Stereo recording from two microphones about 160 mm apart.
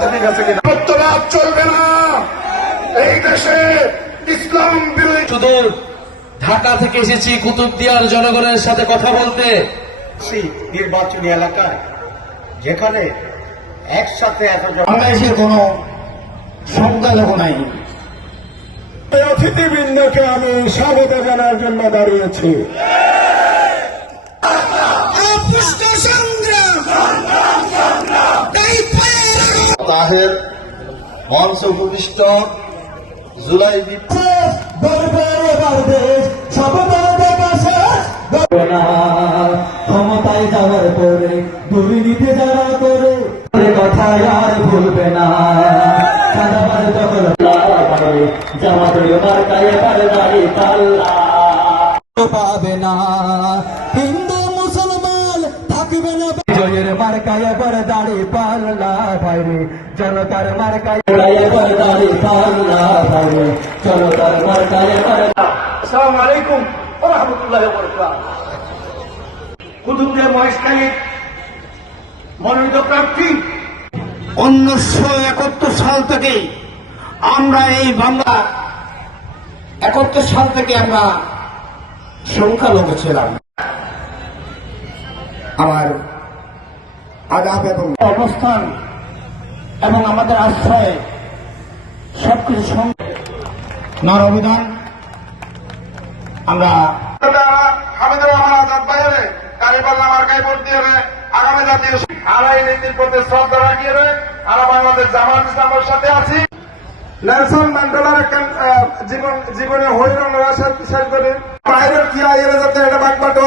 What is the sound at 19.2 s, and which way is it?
Speech, 55° left (ahead or behind).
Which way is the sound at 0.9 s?
30° right (ahead or behind).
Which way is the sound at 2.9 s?
30° right (ahead or behind).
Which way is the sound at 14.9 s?
65° left (ahead or behind).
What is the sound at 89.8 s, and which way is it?
A man's voice, 40° right (ahead or behind).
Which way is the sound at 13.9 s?
50° left (ahead or behind).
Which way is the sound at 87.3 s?
10° right (ahead or behind).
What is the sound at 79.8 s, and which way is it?
A man's voice, 35° left (ahead or behind).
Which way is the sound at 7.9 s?
60° left (ahead or behind).